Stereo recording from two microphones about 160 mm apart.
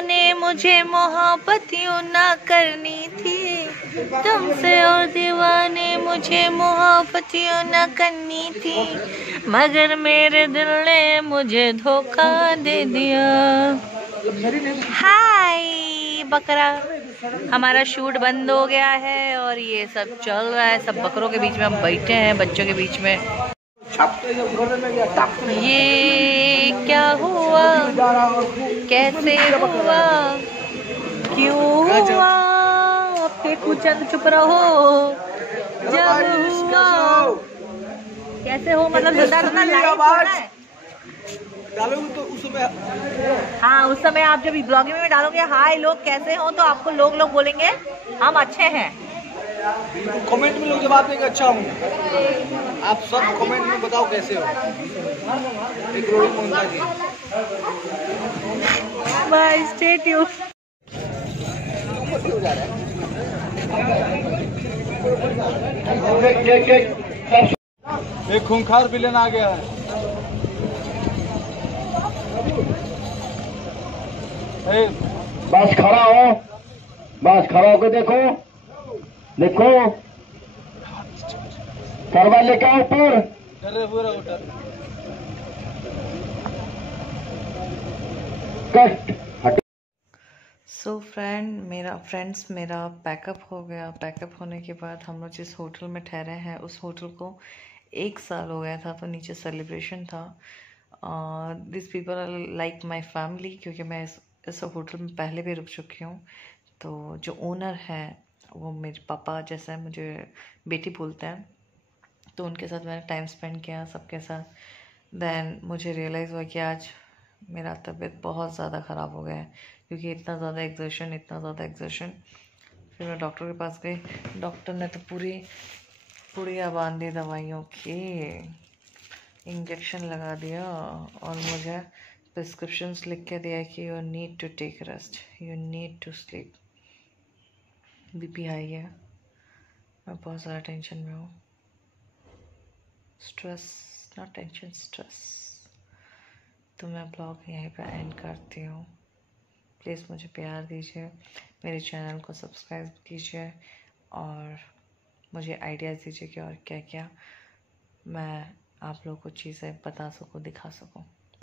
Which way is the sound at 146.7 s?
10° left (ahead or behind).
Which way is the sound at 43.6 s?
10° right (ahead or behind).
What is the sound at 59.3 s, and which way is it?
A woman's voice, 20° right (ahead or behind).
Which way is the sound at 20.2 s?
5° left (ahead or behind).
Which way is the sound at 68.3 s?
40° left (ahead or behind).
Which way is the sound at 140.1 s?
5° left (ahead or behind).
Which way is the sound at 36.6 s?
25° right (ahead or behind).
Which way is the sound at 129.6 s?
5° left (ahead or behind).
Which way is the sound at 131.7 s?
15° left (ahead or behind).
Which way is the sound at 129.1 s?
5° left (ahead or behind).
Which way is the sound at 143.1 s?
10° left (ahead or behind).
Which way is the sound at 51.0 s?
25° left (ahead or behind).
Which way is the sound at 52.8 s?
20° left (ahead or behind).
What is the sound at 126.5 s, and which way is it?
Speech, 5° right (ahead or behind).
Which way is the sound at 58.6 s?
20° right (ahead or behind).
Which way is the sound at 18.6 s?
5° right (ahead or behind).